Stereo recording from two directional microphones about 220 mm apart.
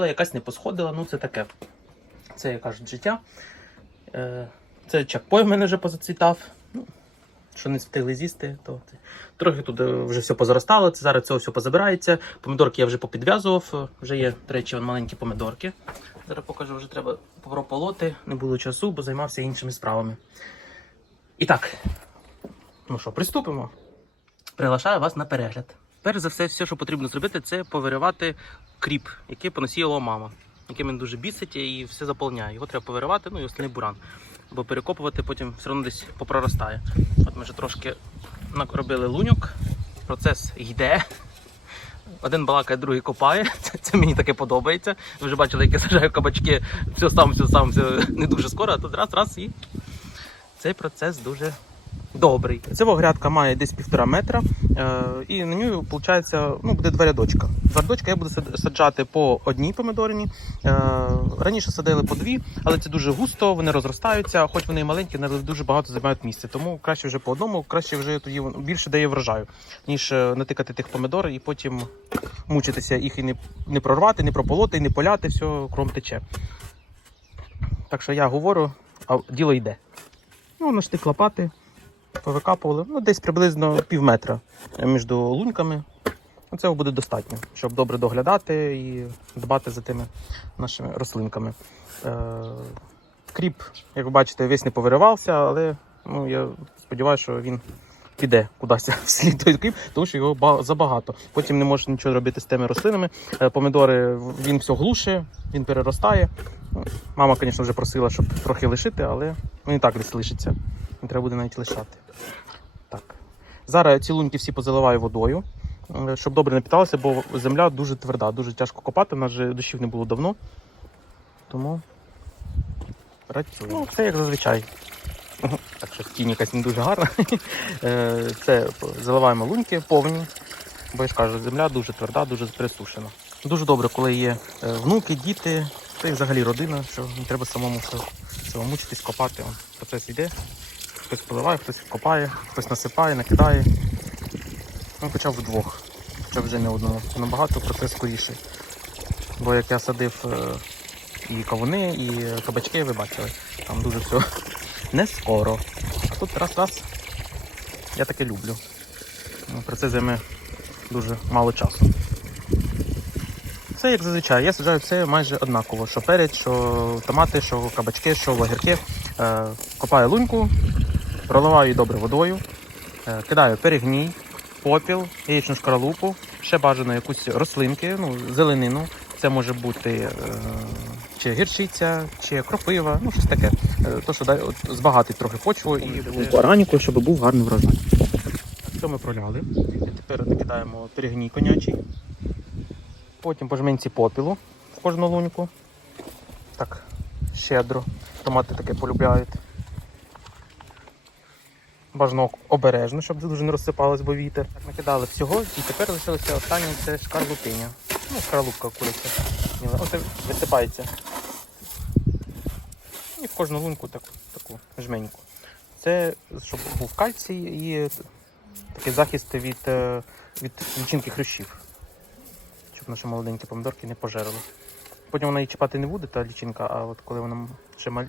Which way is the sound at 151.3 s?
10° right (ahead or behind).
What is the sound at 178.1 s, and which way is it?
Speech, centre (ahead or behind).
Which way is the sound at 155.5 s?
Centre (ahead or behind).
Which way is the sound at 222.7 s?
10° right (ahead or behind).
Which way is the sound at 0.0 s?
Centre (ahead or behind).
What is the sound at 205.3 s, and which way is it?
Speech, centre (ahead or behind).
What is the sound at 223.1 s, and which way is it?
Speech, 15° right (ahead or behind).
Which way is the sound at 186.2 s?
Centre (ahead or behind).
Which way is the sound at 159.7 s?
15° right (ahead or behind).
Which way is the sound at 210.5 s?
10° right (ahead or behind).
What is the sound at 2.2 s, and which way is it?
Speech, 15° right (ahead or behind).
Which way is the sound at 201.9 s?
10° right (ahead or behind).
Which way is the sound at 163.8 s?
15° right (ahead or behind).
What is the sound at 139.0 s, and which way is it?
Speech, centre (ahead or behind).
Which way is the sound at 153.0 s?
Centre (ahead or behind).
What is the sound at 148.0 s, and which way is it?
Speech, 15° right (ahead or behind).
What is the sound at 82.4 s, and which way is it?
Speech, 15° right (ahead or behind).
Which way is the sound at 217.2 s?
10° right (ahead or behind).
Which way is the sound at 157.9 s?
15° right (ahead or behind).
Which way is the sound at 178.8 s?
5° right (ahead or behind).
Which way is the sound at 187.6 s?
Centre (ahead or behind).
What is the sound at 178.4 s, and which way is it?
Speech, 20° right (ahead or behind).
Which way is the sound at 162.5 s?
Centre (ahead or behind).